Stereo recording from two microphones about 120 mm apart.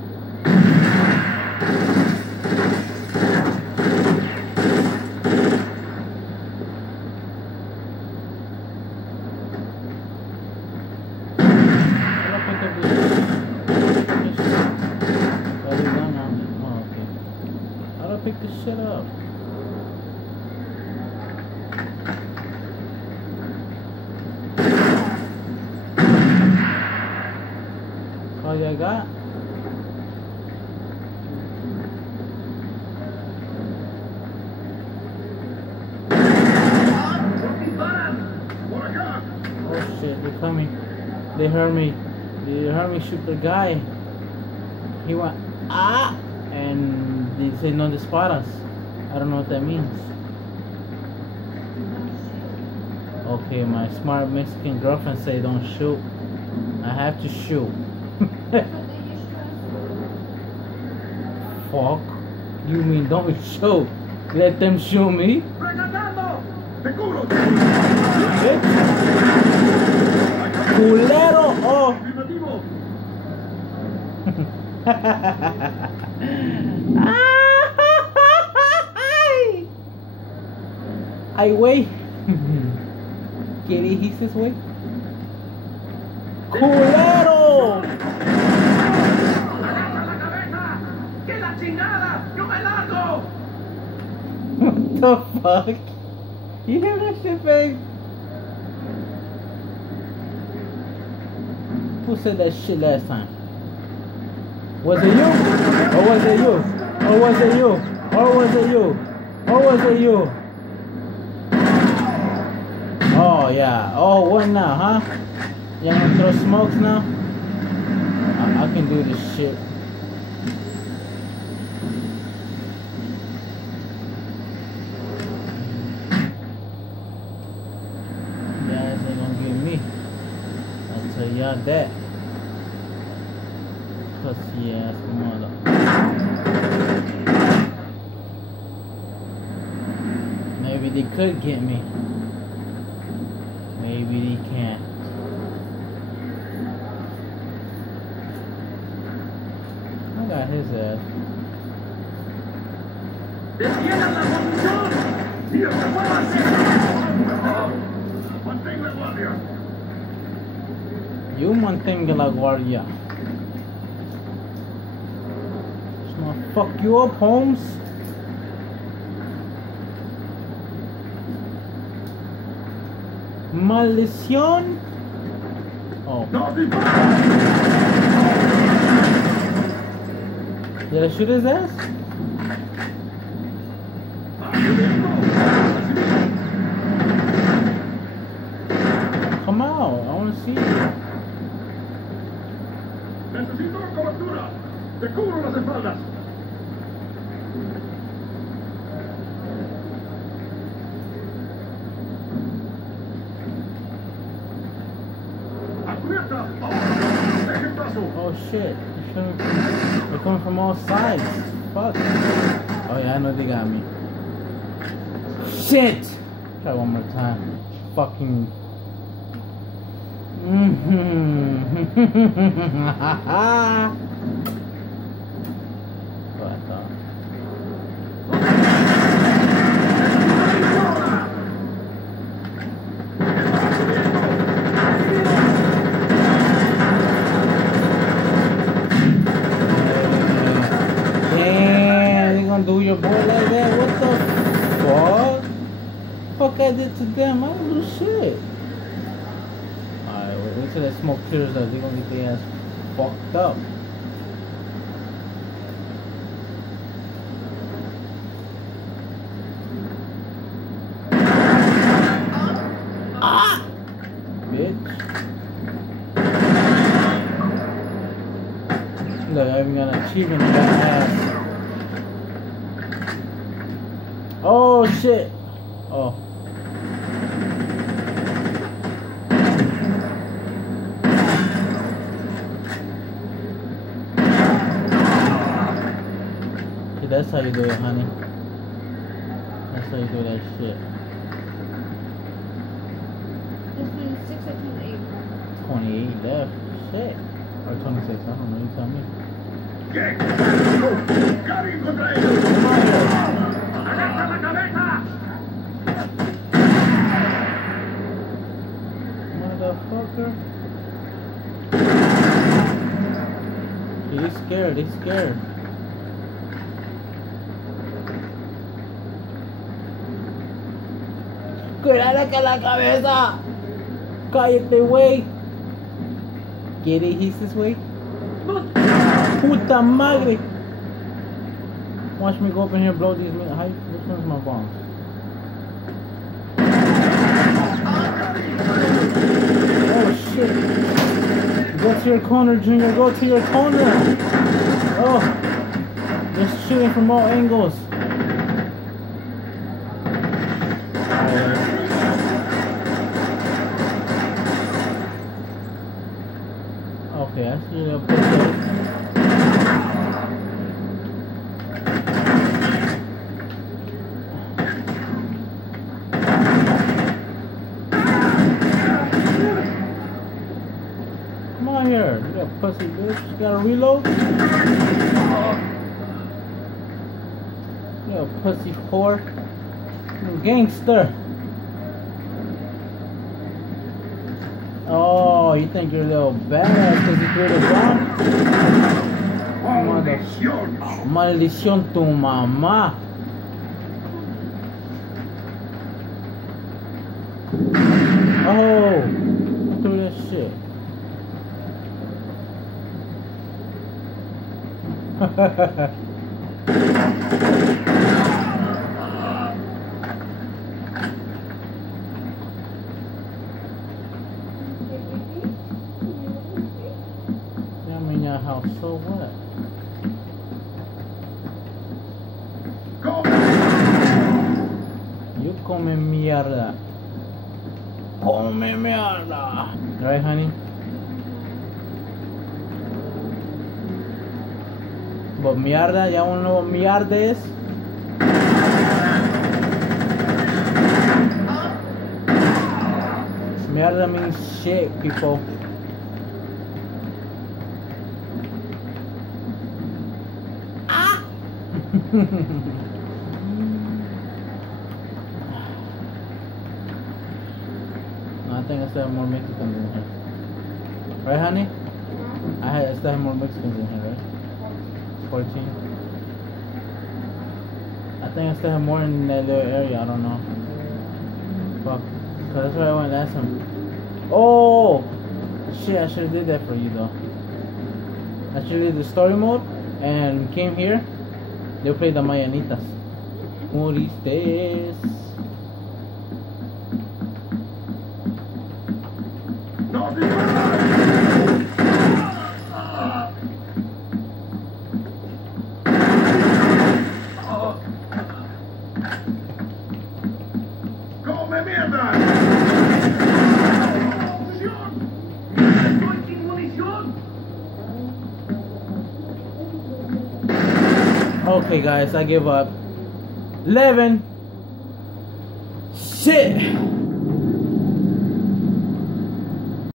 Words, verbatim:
Pick this shit up. All you got? Oh shit, they're coming. They heard me. They heard me shoot the guy. He went ah, and they say no disparas. I don't know what that means. Okay, my smart Mexican girlfriend say don't shoot. I have to shoot. Fuck. You mean don't shoot? Let them shoot me? Culero! Oh! Ay, güey. ¿Qué dijiste, güey? ¡Culero! ¡Que la chingada! ¡Yo me largo! What the fuck? You hear that shit, babe? Who said that shit last time? Was it you? Or was it you? Or was it you? Or was it you? Or was it you? Oh yeah. Oh, what now, huh? You gonna throw smokes now? I, I can do this shit. You guys ain't gonna get me. I'll tell y'all that. Pussy ass mother. Maybe they could get me. Maybe they can't. I got his ass. You mantenga la guardia. I'll fuck you up, Holmes. Maldición. Oh. Did I shoot his ass? Come out. I want to see you. Necesito cobertura. Te cubro las espaldas. Oh shit, they're coming from all sides. Fuck. Oh yeah, I know they got me. Shit! Try one more time. Fucking. Mm-hmm. What I thought. Do your boy like that? What the fuck? Fuck I did to them? I don't do shit. Alright, wait, wait till that smoke clears up. They're gonna get their ass fucked up. Look, I even got an achievement in that ass. Oh shit! Oh. See, that's how you do it, honey. That's how you do that shit. It's twenty-six or twenty-eight? twenty-eight left. Shit. Or twenty-six, I don't know, you tell me. Motherfucker. He's scared, he's scared. ¡Cuidado que la cabeza! ¡Cállate, güey! ¿Qué dijiste, güey? ¡Puta madre! Watch me go up in here and blow these men. Hi, which one's my bombs? Oh shit! Go to your corner, Junior. Go to your corner! Oh! They're shooting from all angles. Okay, I see you put those. Come on here, you got pussy bitch. You gotta reload? You a pussy whore. You gangster. Oh, you think you're a little badass because you threw the bomb? Maldición. Maldición tu mamá. Oh, I threw that shit. House, so what? You come mierda. Come mierda. Right, honey? But mierda, ya un nuevo mierda es. Mierda means shit, people. No, I think I still have more Mexicans in here. Right, honey? I, had, I still have more Mexicans in here, right? fourteen. I think I still have more in that little area, I don't know. Fuck. Cause that's where I went last time. Oh! Shit, I should've did that for you though. I should've did the story mode and came here. They play the Mañanitas. Moristes. Come mierda. Okay guys, I give up. eleven. Shit.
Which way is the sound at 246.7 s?
55° left (ahead or behind).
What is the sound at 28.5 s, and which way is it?
Speech, 50° left (ahead or behind).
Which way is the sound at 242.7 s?
55° left (ahead or behind).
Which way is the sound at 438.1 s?
30° left (ahead or behind).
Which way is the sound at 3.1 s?
35° left (ahead or behind).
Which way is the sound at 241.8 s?
40° left (ahead or behind).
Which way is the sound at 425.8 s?
45° left (ahead or behind).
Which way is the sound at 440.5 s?
30° left (ahead or behind).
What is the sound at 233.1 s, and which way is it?
Vehicle, 35° left (ahead or behind).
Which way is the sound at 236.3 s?
30° left (ahead or behind).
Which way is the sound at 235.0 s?
35° left (ahead or behind).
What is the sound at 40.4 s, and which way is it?
Speech, 45° left (ahead or behind).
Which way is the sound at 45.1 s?
50° left (ahead or behind).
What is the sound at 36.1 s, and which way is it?
Machine gun, 30° left (ahead or behind).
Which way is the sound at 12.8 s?
35° left (ahead or behind).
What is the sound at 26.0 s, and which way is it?
Artillery fire, 35° left (ahead or behind).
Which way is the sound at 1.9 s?
35° left (ahead or behind).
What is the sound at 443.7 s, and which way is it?
Speech, 45° left (ahead or behind).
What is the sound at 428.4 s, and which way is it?
Speech, 55° left (ahead or behind).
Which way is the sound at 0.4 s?
35° left (ahead or behind).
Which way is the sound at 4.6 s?
35° left (ahead or behind).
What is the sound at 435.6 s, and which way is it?
Speech, 45° left (ahead or behind).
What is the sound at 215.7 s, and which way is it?
Speech, 45° left (ahead or behind).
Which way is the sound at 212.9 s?
45° left (ahead or behind).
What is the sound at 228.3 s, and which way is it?
Vehicle, 30° left (ahead or behind).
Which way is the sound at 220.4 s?
40° left (ahead or behind).